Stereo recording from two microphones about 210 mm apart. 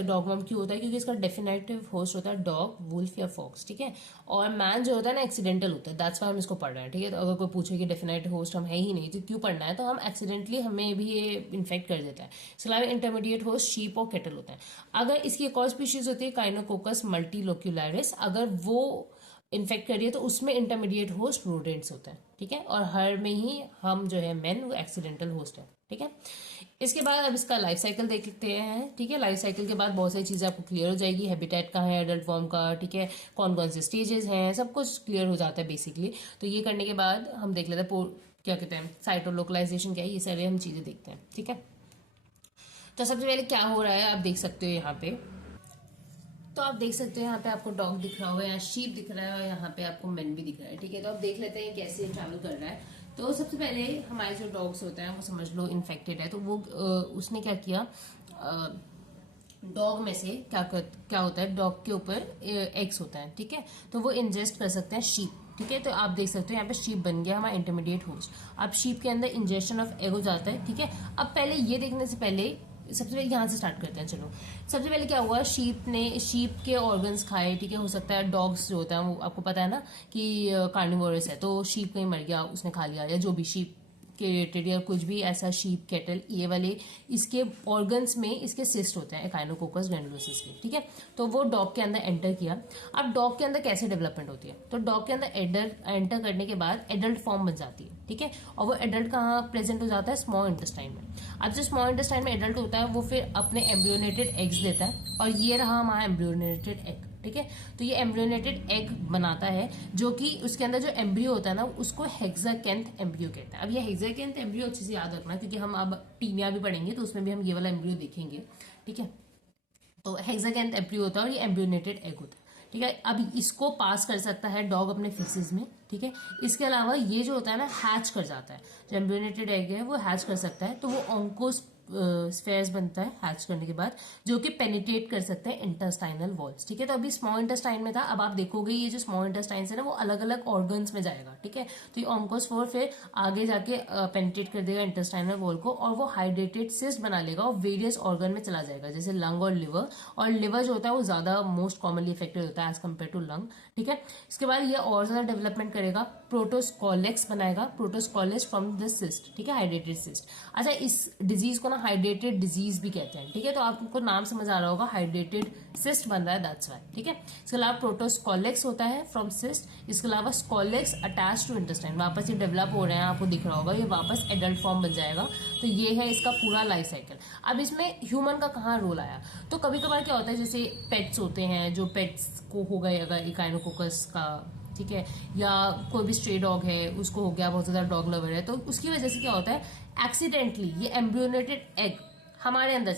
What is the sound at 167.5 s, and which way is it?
A woman's voice, 25° right (ahead or behind).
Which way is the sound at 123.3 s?
25° right (ahead or behind).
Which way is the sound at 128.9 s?
25° right (ahead or behind).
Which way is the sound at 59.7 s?
25° right (ahead or behind).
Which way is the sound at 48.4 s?
20° right (ahead or behind).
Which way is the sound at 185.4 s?
25° right (ahead or behind).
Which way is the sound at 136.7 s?
25° right (ahead or behind).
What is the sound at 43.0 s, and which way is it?
A woman's voice, 35° right (ahead or behind).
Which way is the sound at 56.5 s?
30° right (ahead or behind).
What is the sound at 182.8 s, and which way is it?
Speech, 25° right (ahead or behind).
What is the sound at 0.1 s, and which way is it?
A woman's voice, 30° right (ahead or behind).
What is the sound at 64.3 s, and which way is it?
A woman's voice, 25° right (ahead or behind).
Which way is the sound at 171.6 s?
25° right (ahead or behind).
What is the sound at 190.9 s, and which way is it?
Speech, 25° right (ahead or behind).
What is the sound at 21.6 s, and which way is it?
A woman's voice, 30° right (ahead or behind).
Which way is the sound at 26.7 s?
30° right (ahead or behind).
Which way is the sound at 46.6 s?
25° right (ahead or behind).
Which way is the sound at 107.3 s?
25° right (ahead or behind).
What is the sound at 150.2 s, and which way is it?
A woman's voice, 25° right (ahead or behind).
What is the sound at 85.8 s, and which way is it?
A woman's voice, 25° right (ahead or behind).